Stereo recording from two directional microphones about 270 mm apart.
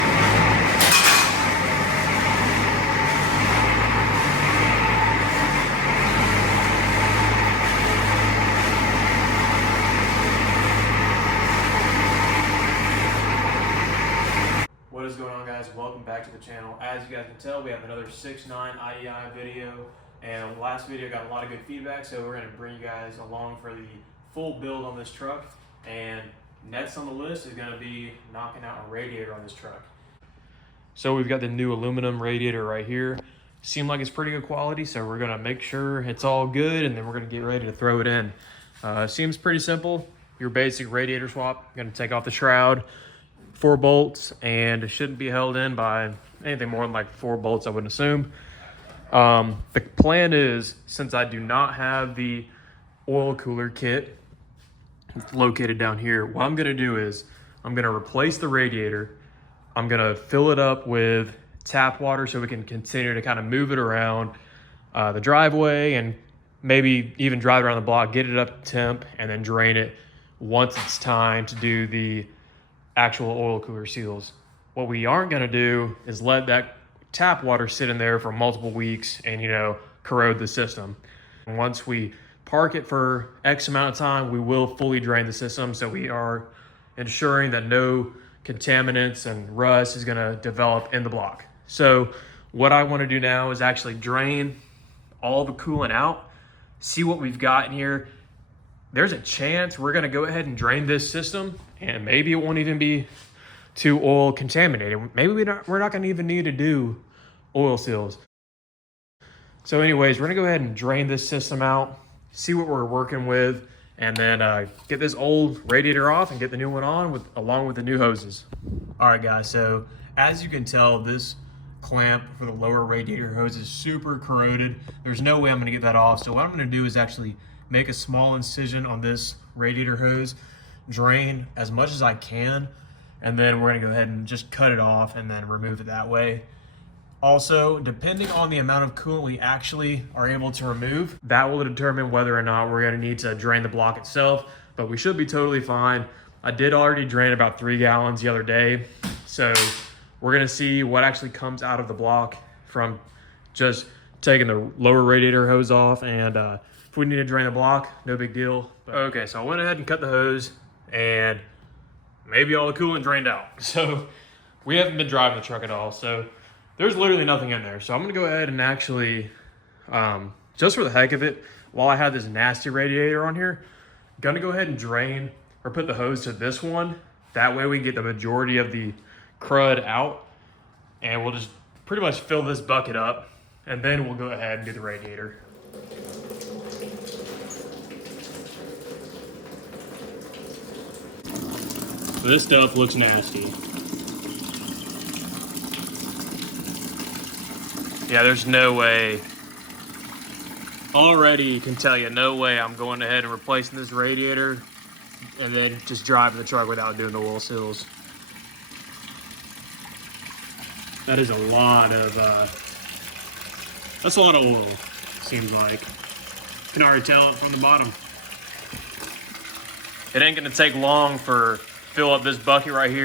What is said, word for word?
What is going on, guys? Welcome back to the channel. As you guys can tell, we have another six nine I E I video, and the last video got a lot of good feedback, so we're going to bring you guys along for the full build on this truck. And next on the list is going to be knocking out a radiator on this truck. So we've got the new aluminum radiator right here. Seemed like it's pretty good quality, so we're going to make sure it's all good, and then we're going to get ready to throw it in. Uh, seems pretty simple. Your basic radiator swap. Going to take off the shroud, four bolts, and it shouldn't be held in by anything more than like four bolts, I wouldn't assume. Um, the plan is, since I do not have the oil cooler kit, it's located down here, what I'm gonna do is I'm gonna replace the radiator. I'm gonna fill it up with tap water so we can continue to kind of move it around uh, the driveway and maybe even drive around the block, get it up to temp, and then drain it once it's time to do the actual oil cooler seals. What we aren't going to do is let that tap water sit in there for multiple weeks and, you know, corrode the system. And once we park it for X amount of time, we will fully drain the system, so we are ensuring that no contaminants and rust is going to develop in the block. So what I want to do now is actually drain all the coolant out, see what we've got in here. There's a chance we're going to go ahead and drain this system, and maybe it won't even be too oil contaminated. Maybe we don't, we're not going to even need to do oil seals. So anyways, we're going to go ahead and drain this system out, see what we're working with, and then uh, get this old radiator off and get the new one on with along with the new hoses. All right, guys, so as you can tell, this clamp for the lower radiator hose is super corroded. There's no way I'm going to get that off. So what I'm going to do is actually make a small incision on this radiator hose, drain as much as I can, and then we're gonna go ahead and just cut it off and then remove it that way. Also, depending on the amount of coolant we actually are able to remove, that will determine whether or not we're gonna need to drain the block itself, but we should be totally fine. I did already drain about three gallons the other day, so we're gonna see what actually comes out of the block from just taking the lower radiator hose off, and uh, if we need to drain the block, no big deal. But okay, so I went ahead and cut the hose, and maybe all the coolant drained out. So we haven't been driving the truck at all, so there's literally nothing in there. So I'm gonna go ahead and actually, um, just for the heck of it, while I have this nasty radiator on here, I'm gonna go ahead and drain or put the hose to this one. That way we can get the majority of the crud out, and we'll just pretty much fill this bucket up, and then we'll go ahead and do the radiator. This stuff looks nasty. Yeah, there's no way. Already can tell you, no way I'm going ahead and replacing this radiator and then just driving the truck without doing the oil seals. That is a lot of, uh, that's a lot of oil, seems like. You can already tell it from the bottom. It ain't gonna take long for fill up this bucket right here.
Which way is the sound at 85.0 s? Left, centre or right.
Centre.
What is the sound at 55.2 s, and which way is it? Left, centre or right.
Speech, centre.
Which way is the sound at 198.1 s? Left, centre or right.
Centre.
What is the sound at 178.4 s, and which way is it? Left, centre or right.
A man's voice, centre.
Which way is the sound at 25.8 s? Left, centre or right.
Centre.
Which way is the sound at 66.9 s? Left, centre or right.
Centre.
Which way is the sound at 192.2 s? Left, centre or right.
Right.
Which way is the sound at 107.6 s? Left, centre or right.
Centre.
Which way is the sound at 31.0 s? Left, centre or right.
Centre.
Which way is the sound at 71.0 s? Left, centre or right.
Centre.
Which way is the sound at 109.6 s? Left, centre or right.
Centre.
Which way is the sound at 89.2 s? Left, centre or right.
Centre.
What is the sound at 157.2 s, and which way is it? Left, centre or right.
Speech, centre.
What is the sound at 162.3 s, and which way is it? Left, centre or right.
Speech, centre.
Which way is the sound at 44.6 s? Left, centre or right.
Centre.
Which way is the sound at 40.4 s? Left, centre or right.
Centre.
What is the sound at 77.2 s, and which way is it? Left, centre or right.
Speech, centre.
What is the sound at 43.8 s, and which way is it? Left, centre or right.
Speech, centre.